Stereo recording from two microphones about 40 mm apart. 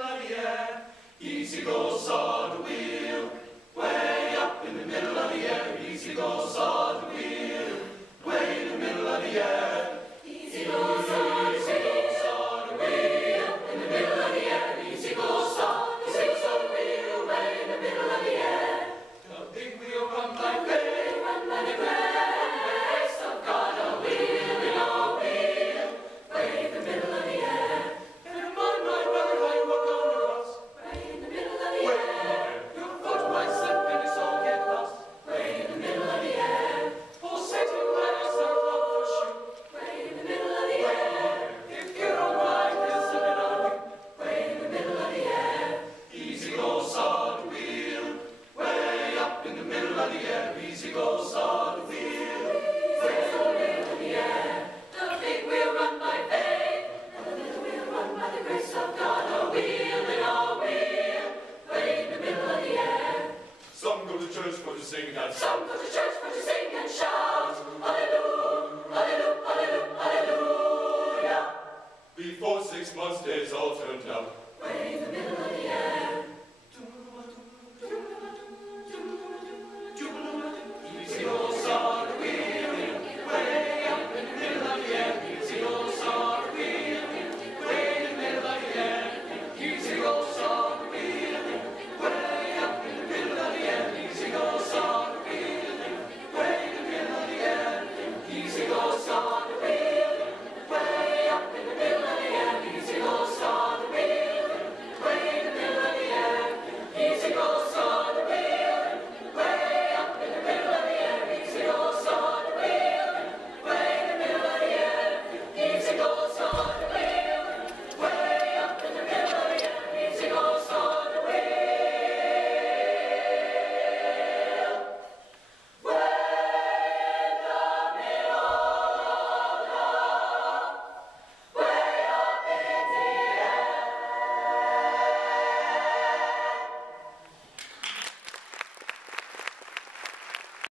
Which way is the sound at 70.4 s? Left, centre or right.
Centre.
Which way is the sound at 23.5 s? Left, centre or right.
Centre.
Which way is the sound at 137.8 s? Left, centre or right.
Right.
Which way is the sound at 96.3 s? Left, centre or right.
Centre.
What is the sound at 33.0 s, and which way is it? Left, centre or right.
A capella, centre.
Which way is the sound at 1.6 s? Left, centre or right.
Centre.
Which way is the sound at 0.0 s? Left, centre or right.
Centre.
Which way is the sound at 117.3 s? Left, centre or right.
Centre.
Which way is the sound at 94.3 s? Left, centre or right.
Centre.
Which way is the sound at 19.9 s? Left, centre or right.
Centre.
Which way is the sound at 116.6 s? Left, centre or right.
Centre.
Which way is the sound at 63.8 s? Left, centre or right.
Centre.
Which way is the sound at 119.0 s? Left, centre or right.
Centre.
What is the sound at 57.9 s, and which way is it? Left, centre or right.
Choir, centre.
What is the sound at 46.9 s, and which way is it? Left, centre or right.
Choir, centre.